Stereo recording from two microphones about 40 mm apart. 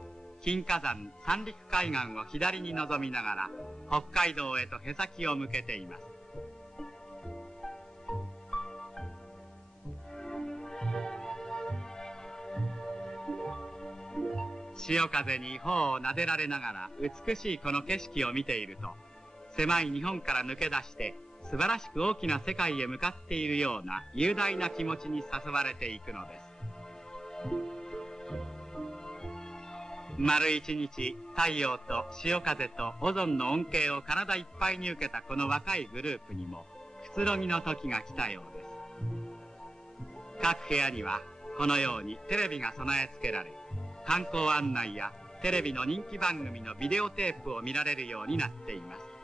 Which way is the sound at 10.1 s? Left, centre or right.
Centre.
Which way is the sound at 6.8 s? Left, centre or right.
Centre.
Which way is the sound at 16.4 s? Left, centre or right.
Centre.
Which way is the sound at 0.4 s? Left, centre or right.
Centre.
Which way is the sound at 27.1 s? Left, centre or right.
Centre.